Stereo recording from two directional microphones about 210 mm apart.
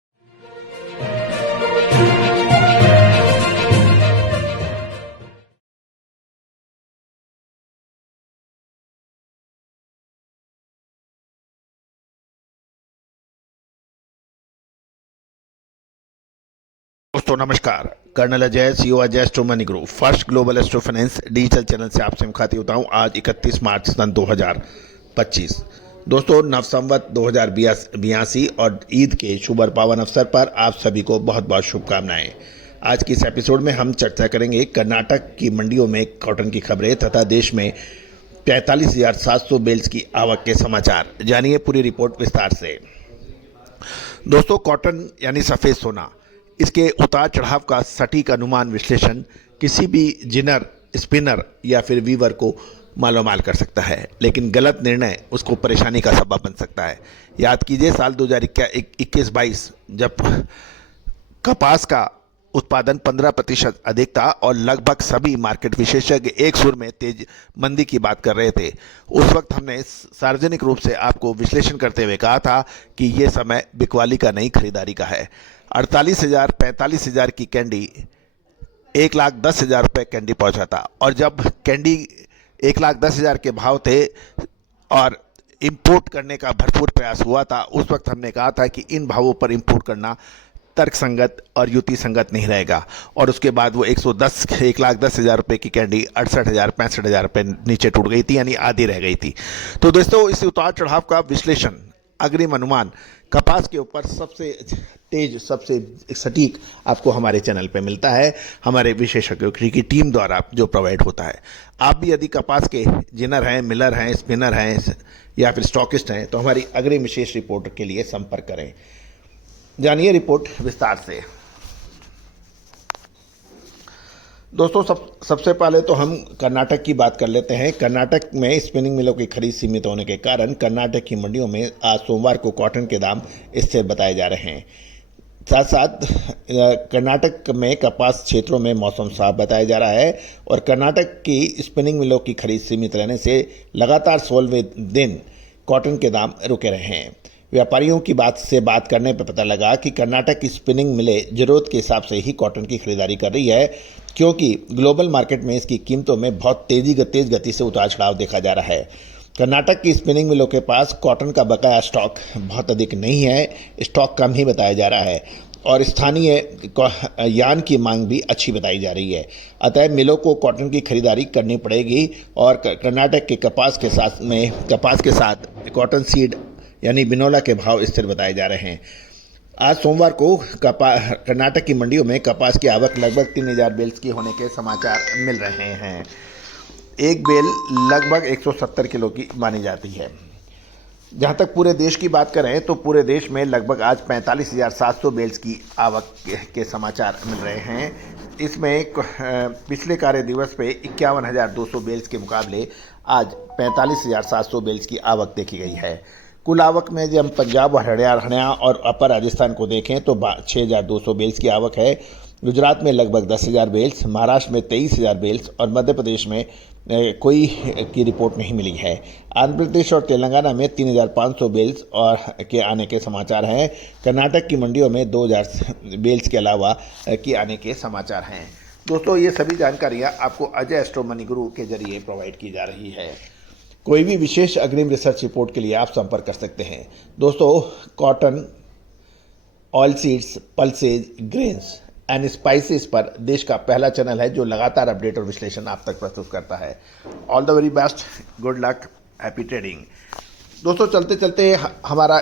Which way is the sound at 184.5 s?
25° right (ahead or behind).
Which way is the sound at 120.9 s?
5° right (ahead or behind).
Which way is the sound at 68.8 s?
55° right (ahead or behind).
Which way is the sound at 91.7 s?
50° right (ahead or behind).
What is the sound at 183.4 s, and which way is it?
Speech, 40° right (ahead or behind).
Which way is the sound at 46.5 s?
55° right (ahead or behind).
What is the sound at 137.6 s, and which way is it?
A man's voice, 35° right (ahead or behind).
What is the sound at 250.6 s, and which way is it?
Speech, 20° right (ahead or behind).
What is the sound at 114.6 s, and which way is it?
Speech, 45° right (ahead or behind).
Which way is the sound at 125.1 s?
20° right (ahead or behind).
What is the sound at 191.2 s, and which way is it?
Speech, 35° right (ahead or behind).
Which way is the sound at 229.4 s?
40° right (ahead or behind).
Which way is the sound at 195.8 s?
25° right (ahead or behind).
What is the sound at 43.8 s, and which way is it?
Speech, 55° right (ahead or behind).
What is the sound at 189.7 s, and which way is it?
Speech, 30° right (ahead or behind).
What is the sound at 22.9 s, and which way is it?
A man's voice, 50° right (ahead or behind).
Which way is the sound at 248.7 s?
5° left (ahead or behind).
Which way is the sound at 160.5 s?
35° right (ahead or behind).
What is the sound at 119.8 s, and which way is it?
Speech, 35° right (ahead or behind).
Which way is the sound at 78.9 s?
55° right (ahead or behind).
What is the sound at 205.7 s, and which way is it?
Speech, 10° right (ahead or behind).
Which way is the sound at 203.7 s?
20° right (ahead or behind).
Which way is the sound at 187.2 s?
Centre (ahead or behind).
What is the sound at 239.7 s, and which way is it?
Speech, 30° right (ahead or behind).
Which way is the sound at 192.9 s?
5° left (ahead or behind).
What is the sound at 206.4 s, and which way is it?
A man's voice, 10° right (ahead or behind).